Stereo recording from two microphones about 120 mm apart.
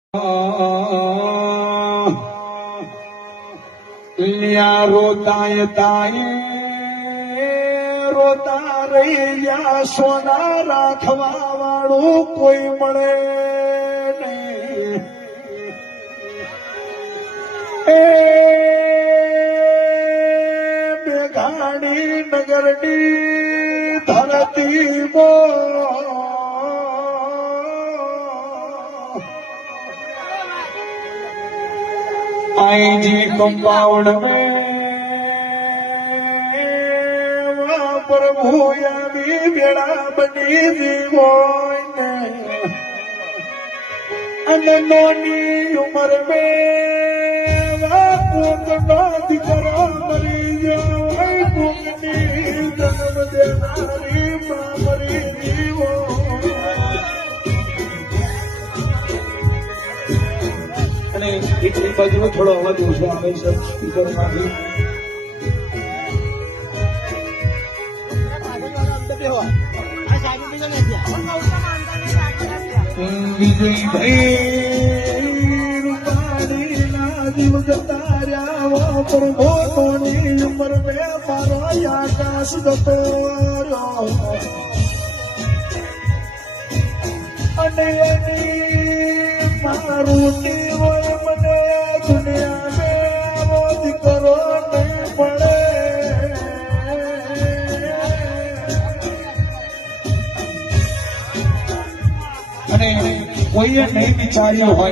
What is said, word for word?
लिया रोताय ताये रोता रैया सोना राखवा वाळું કોઈ મળે નહીં એ મેઘાણી નગરની ધરતી મો आई जी कंपाउंड में प्रभु यावी बेड़ा बनी जीवो नोनी उम्र में कोकनो दिकरा मरी जाए कोकनी जन्म देनारी मां मरी जीवो इतनी बाजू में थोड़ा अवाज ऊंचा આવે છે સ્પીકર માંથી વિજય ભાઈ રૂપાણી ના જીવ જતા રહ્યા પ્રભુ તોની ઉંમર મે મારો આકાશ જતો અને મારું જીવન મને દુનિયા મે રોજ કરો નહીં પડે અને કોઈએ નહીં વિચાર્યું હોય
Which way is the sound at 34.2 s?
50° left (ahead or behind).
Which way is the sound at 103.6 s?
65° left (ahead or behind).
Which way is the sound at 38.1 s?
55° left (ahead or behind).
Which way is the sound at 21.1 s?
50° left (ahead or behind).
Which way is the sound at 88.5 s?
65° left (ahead or behind).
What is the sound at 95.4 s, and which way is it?
Music, 60° left (ahead or behind).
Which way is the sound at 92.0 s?
Centre (ahead or behind).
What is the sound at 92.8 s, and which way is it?
Music, 55° left (ahead or behind).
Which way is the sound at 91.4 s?
50° left (ahead or behind).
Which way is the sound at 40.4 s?
60° left (ahead or behind).